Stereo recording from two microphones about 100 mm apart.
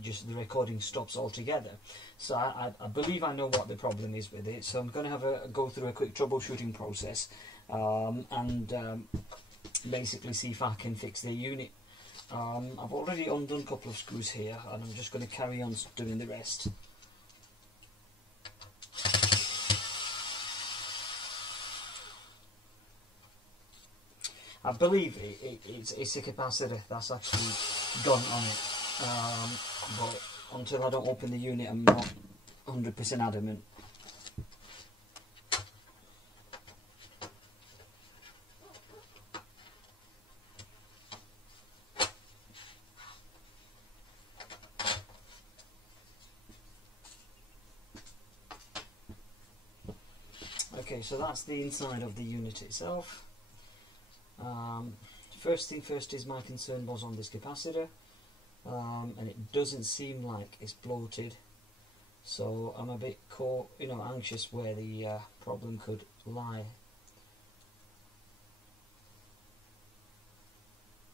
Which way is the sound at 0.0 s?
45° left (ahead or behind).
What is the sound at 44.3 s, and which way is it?
Rub, 55° left (ahead or behind).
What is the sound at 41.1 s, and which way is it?
Tick-tock, 60° left (ahead or behind).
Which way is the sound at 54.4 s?
50° left (ahead or behind).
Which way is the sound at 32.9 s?
30° left (ahead or behind).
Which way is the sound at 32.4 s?
45° left (ahead or behind).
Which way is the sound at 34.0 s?
55° left (ahead or behind).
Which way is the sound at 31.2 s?
35° left (ahead or behind).